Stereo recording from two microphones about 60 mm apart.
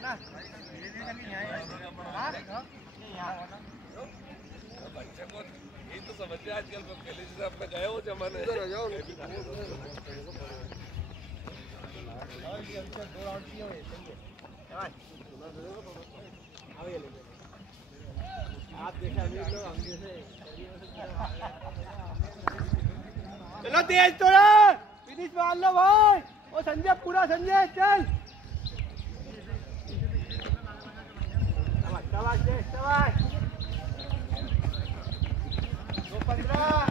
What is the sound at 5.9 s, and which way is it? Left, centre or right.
Speech, centre.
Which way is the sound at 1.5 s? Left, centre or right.
Centre.